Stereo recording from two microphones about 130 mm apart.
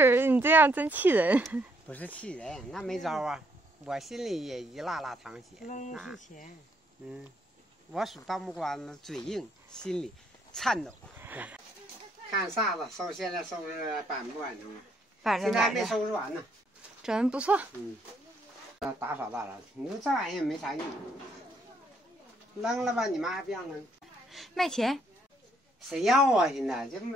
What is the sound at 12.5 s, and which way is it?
Speech, centre (ahead or behind).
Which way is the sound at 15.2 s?
Centre (ahead or behind).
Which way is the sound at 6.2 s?
85° left.